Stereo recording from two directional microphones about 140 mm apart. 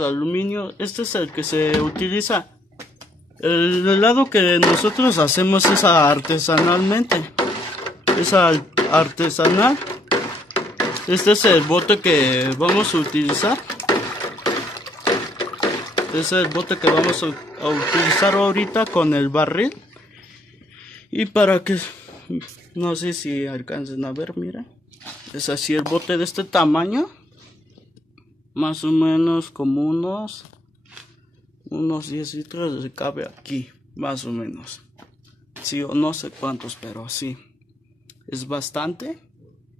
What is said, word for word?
aluminio, este es el que se utiliza. El helado que nosotros hacemos es artesanalmente, es artesanal. Este es el bote que vamos a utilizar. Este es el bote que vamos a, a utilizar ahorita con el barril. Y para que, no sé si alcancen a ver, mira, es así el bote de este tamaño. Más o menos como unos unos diez litros se cabe aquí, más o menos. Sí, o no sé cuántos, pero sí, es bastante.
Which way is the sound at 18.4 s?
10° left (ahead or behind).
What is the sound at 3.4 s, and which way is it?
Speech, 15° left (ahead or behind).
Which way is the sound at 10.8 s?
15° left (ahead or behind).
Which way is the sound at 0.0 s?
15° left (ahead or behind).